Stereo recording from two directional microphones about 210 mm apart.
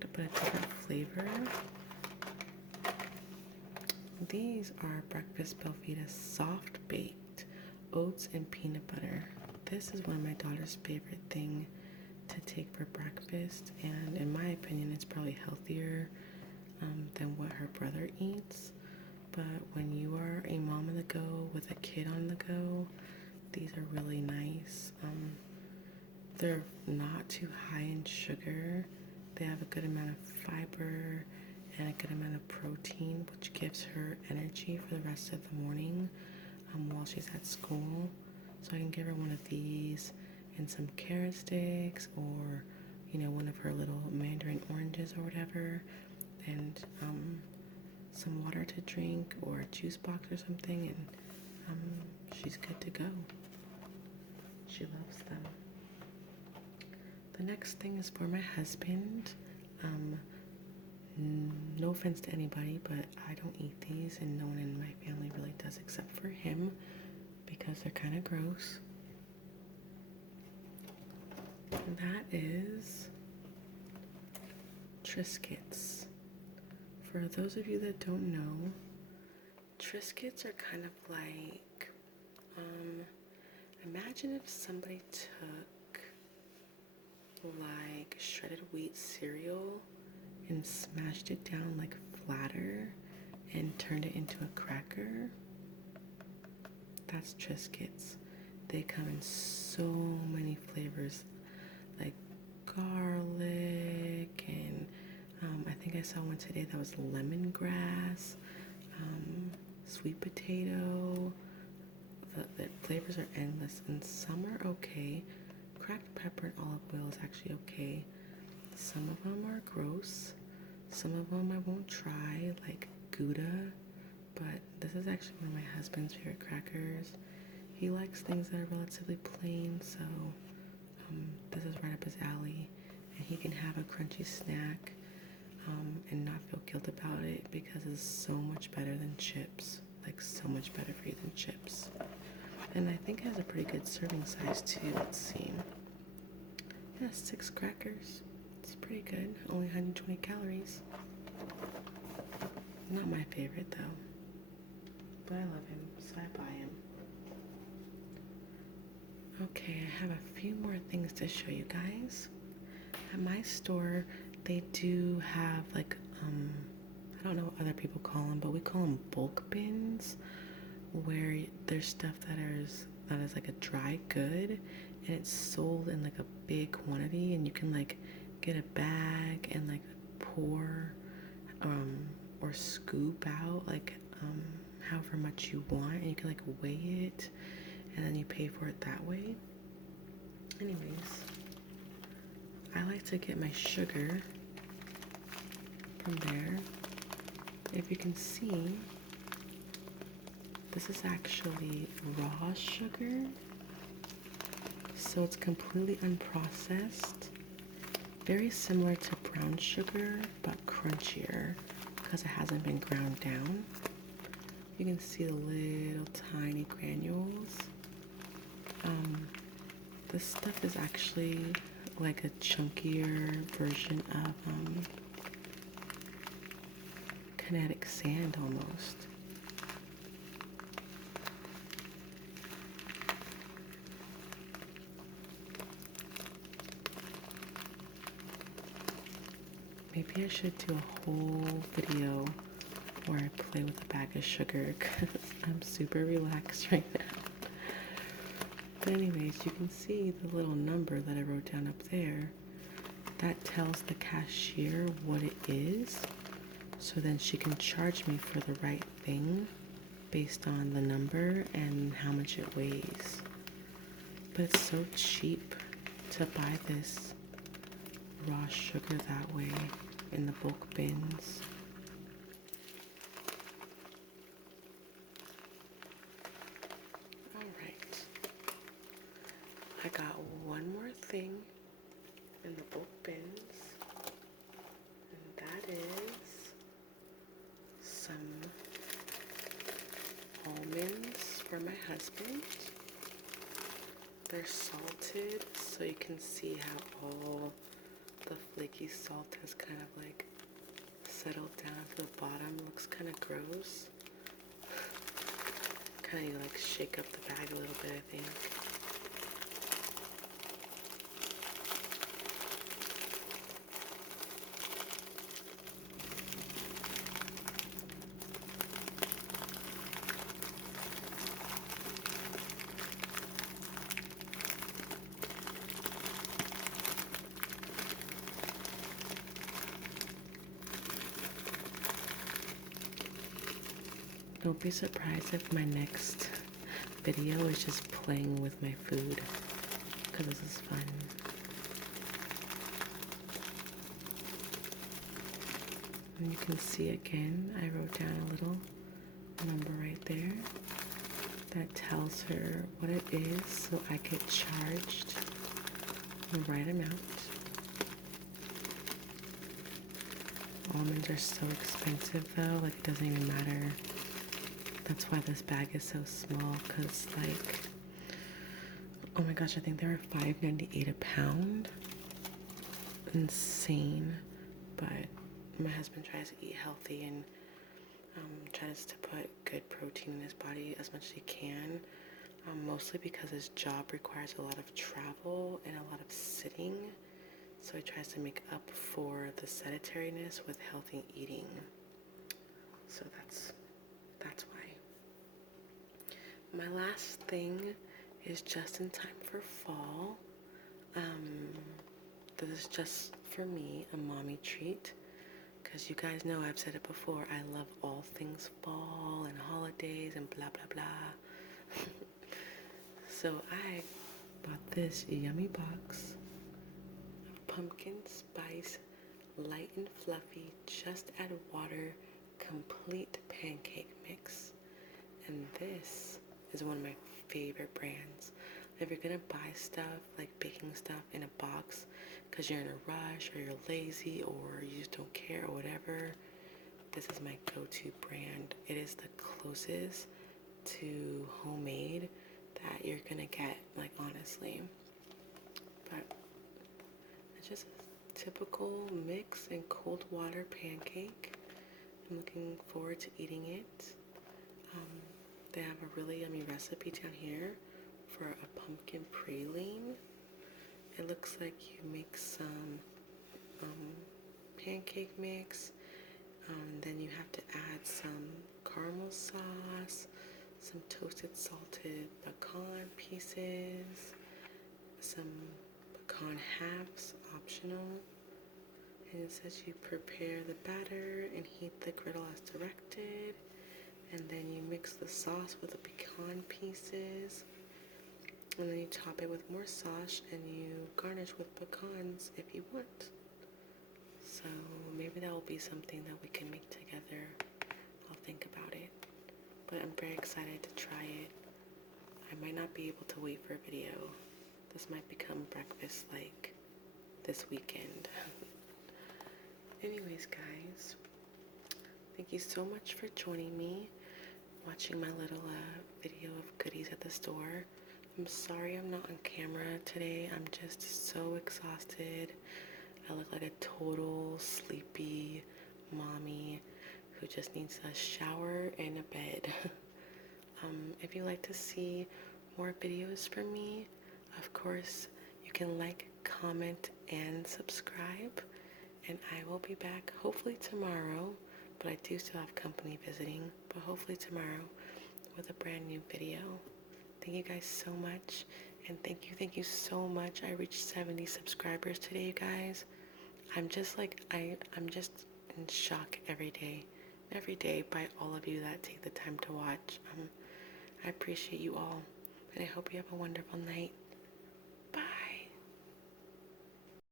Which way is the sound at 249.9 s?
45° right (ahead or behind).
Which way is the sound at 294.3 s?
50° right (ahead or behind).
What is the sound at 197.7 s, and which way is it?
Speech, 45° right (ahead or behind).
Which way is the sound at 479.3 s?
50° right (ahead or behind).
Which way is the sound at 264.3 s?
50° right (ahead or behind).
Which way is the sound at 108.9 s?
45° right (ahead or behind).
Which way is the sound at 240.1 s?
50° right (ahead or behind).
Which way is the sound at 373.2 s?
55° right (ahead or behind).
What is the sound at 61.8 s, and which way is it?
Speech, 45° right (ahead or behind).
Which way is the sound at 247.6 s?
45° right (ahead or behind).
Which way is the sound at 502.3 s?
40° right (ahead or behind).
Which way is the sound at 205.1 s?
45° right (ahead or behind).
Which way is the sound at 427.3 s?
45° right (ahead or behind).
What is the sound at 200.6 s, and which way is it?
Speech, 50° right (ahead or behind).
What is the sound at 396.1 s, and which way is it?
Speech, 50° right (ahead or behind).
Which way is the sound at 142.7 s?
50° right (ahead or behind).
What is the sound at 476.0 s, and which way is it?
Speech, 45° right (ahead or behind).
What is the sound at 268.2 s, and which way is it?
Speech, 45° right (ahead or behind).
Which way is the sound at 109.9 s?
50° right (ahead or behind).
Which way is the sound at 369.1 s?
55° right (ahead or behind).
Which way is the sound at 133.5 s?
45° right (ahead or behind).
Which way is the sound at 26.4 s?
45° right (ahead or behind).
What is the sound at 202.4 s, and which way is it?
Speech, 40° right (ahead or behind).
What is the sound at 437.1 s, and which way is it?
Speech, 45° right (ahead or behind).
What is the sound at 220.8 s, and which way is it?
Speech, 45° right (ahead or behind).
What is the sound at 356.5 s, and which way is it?
Speech, 45° right (ahead or behind).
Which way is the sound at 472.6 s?
45° right (ahead or behind).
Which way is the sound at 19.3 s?
50° right (ahead or behind).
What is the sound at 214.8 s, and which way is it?
Speech, 50° right (ahead or behind).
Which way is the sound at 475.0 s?
50° right (ahead or behind).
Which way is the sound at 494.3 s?
45° right (ahead or behind).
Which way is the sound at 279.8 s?
50° right (ahead or behind).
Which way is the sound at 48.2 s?
50° right (ahead or behind).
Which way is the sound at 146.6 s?
50° right (ahead or behind).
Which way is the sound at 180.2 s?
50° right (ahead or behind).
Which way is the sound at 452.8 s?
45° right (ahead or behind).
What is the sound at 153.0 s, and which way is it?
Speech, 45° right (ahead or behind).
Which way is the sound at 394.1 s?
55° right (ahead or behind).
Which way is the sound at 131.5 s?
45° right (ahead or behind).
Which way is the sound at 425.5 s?
45° right (ahead or behind).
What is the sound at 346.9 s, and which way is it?
Speech, 45° right (ahead or behind).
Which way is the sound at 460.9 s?
50° right (ahead or behind).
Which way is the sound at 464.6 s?
45° right (ahead or behind).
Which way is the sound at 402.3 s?
55° right (ahead or behind).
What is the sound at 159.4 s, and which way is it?
Speech, 45° right (ahead or behind).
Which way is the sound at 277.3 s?
45° right (ahead or behind).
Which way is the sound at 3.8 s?
50° right (ahead or behind).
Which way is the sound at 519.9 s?
50° right (ahead or behind).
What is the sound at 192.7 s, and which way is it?
Speech, 55° right (ahead or behind).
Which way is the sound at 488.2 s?
45° right (ahead or behind).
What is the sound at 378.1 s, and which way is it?
Speech, 40° right (ahead or behind).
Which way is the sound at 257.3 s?
50° right (ahead or behind).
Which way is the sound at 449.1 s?
45° right (ahead or behind).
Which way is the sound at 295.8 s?
50° right (ahead or behind).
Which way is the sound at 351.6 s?
50° right (ahead or behind).